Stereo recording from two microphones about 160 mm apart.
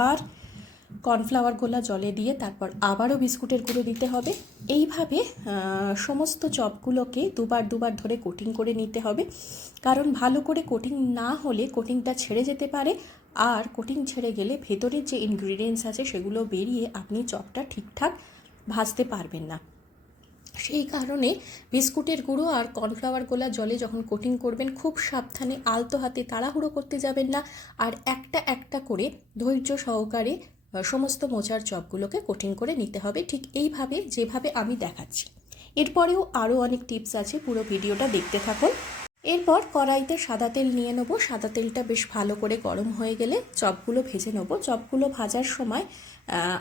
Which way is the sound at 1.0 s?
25° left (ahead or behind).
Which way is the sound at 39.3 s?
20° left (ahead or behind).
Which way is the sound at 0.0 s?
20° left (ahead or behind).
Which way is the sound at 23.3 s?
20° left (ahead or behind).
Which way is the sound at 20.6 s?
20° left (ahead or behind).